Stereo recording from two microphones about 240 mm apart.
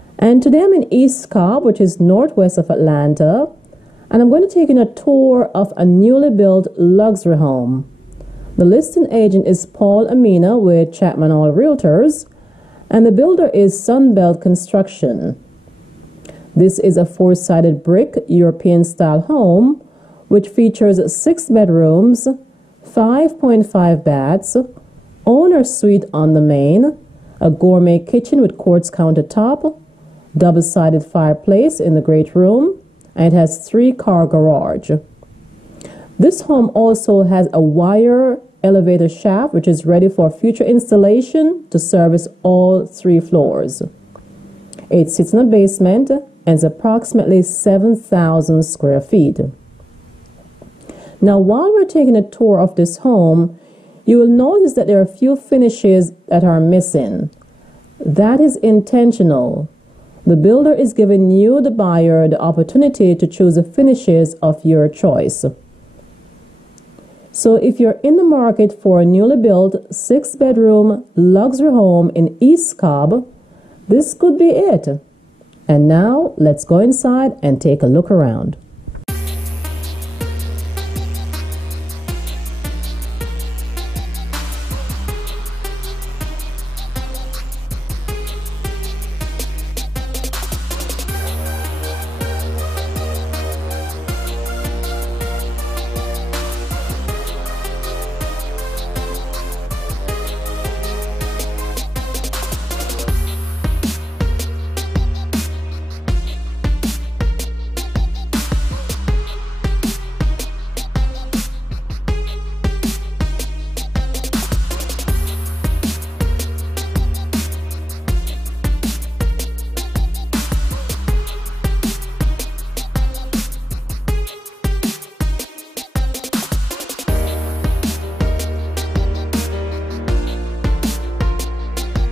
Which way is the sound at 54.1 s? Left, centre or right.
Centre.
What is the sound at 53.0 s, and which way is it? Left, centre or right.
A woman's voice, right.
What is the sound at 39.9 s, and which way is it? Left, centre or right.
A woman's voice, centre.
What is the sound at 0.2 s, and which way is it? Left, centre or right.
A woman's voice, centre.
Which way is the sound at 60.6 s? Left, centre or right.
Centre.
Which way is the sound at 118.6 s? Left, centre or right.
Centre.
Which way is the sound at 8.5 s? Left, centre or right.
Centre.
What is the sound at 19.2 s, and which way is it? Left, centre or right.
Speech, right.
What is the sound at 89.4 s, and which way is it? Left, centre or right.
Music, centre.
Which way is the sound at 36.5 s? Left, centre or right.
Centre.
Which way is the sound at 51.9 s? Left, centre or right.
Centre.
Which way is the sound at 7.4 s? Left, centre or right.
Centre.